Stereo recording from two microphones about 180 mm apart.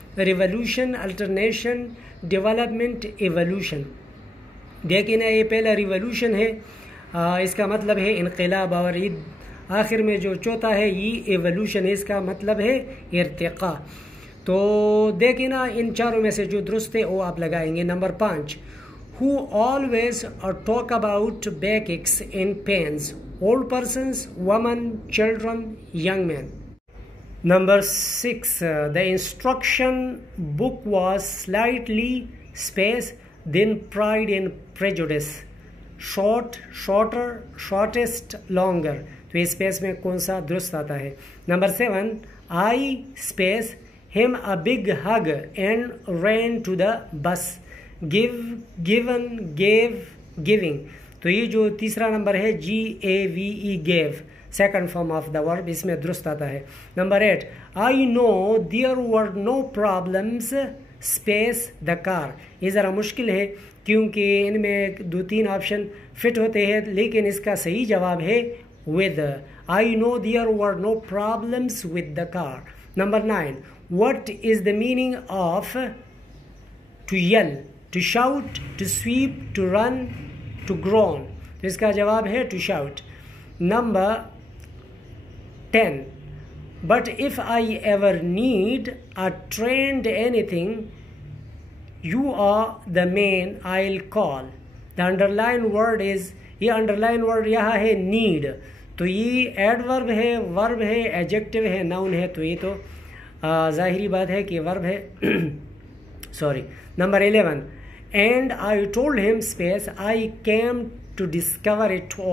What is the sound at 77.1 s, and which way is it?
A man's voice, centre (ahead or behind).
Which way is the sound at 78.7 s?
Centre (ahead or behind).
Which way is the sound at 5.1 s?
Centre (ahead or behind).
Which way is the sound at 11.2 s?
10° left (ahead or behind).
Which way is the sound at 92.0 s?
5° right (ahead or behind).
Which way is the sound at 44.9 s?
5° right (ahead or behind).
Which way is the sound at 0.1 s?
5° left (ahead or behind).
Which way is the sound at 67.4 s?
Centre (ahead or behind).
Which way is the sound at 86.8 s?
5° right (ahead or behind).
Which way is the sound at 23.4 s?
5° left (ahead or behind).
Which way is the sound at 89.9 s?
Centre (ahead or behind).